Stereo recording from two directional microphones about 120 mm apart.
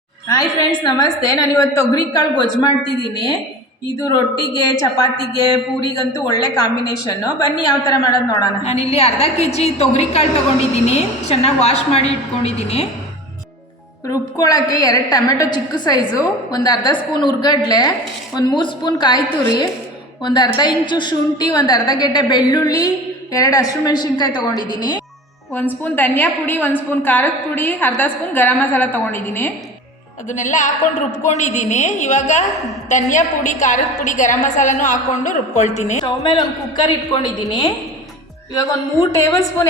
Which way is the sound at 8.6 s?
60° left (ahead or behind).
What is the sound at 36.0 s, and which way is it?
A woman's voice, 35° left (ahead or behind).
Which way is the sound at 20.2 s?
40° left (ahead or behind).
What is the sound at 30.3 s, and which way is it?
A woman's voice, 90° left.